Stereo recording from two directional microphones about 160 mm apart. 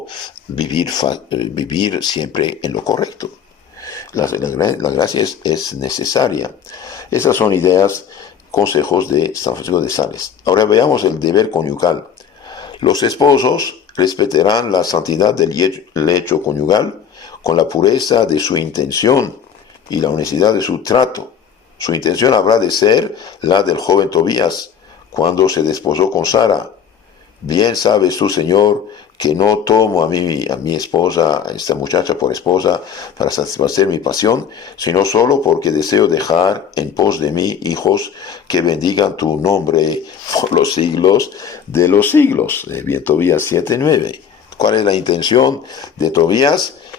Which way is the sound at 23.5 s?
25° left (ahead or behind).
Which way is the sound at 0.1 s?
30° left (ahead or behind).